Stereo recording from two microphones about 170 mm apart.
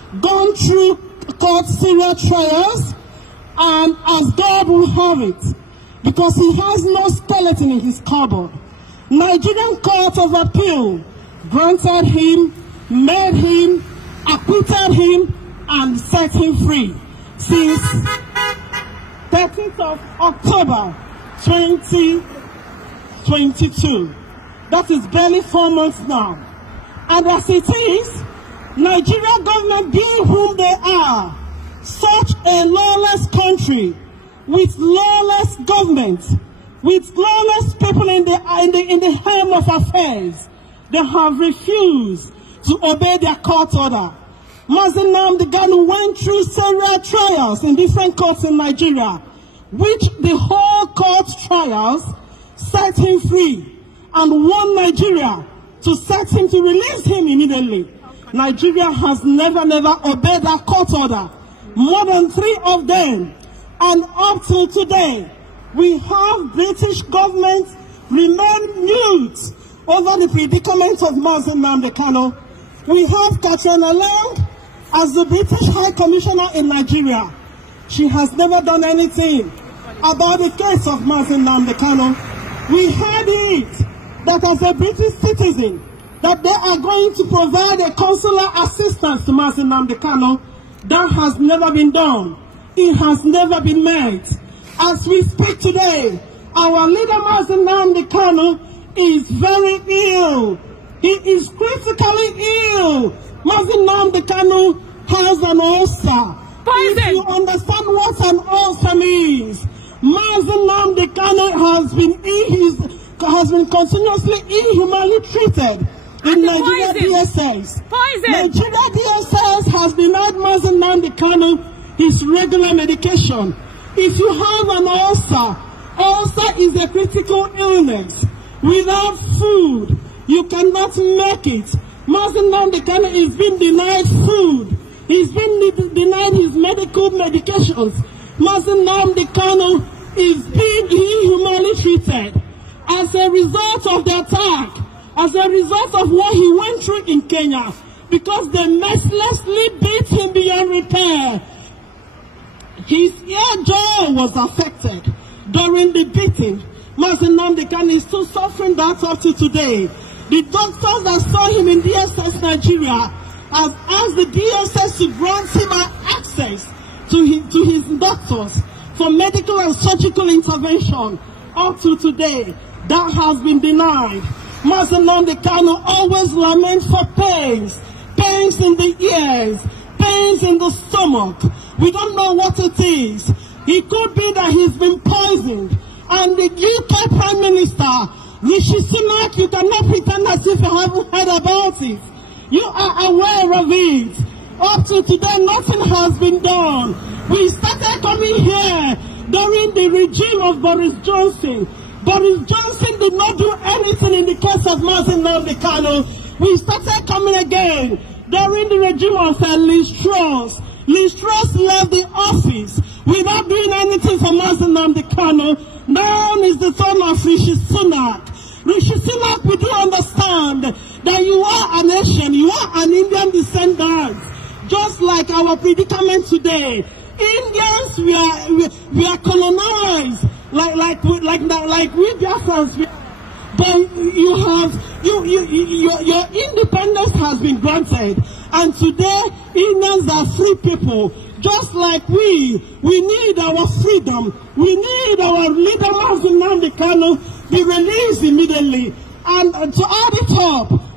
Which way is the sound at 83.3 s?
20° right (ahead or behind).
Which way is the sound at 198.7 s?
30° right (ahead or behind).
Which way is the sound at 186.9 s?
30° right (ahead or behind).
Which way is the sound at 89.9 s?
35° right (ahead or behind).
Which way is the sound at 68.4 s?
15° right (ahead or behind).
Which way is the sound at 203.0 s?
30° right (ahead or behind).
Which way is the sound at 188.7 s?
10° right (ahead or behind).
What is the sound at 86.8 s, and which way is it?
A woman's voice, 15° right (ahead or behind).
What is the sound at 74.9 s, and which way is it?
A woman's voice, 20° right (ahead or behind).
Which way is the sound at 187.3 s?
10° right (ahead or behind).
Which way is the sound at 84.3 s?
35° right (ahead or behind).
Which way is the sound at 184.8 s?
10° right (ahead or behind).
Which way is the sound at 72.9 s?
20° right (ahead or behind).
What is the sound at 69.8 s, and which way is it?
Speech, 20° right (ahead or behind).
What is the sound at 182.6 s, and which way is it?
Speech, 30° right (ahead or behind).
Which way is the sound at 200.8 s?
10° right (ahead or behind).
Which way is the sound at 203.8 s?
10° right (ahead or behind).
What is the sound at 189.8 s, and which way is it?
Speech, 30° right (ahead or behind).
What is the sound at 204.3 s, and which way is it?
Speech, 30° right (ahead or behind).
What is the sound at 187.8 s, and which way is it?
A man's voice, 30° right (ahead or behind).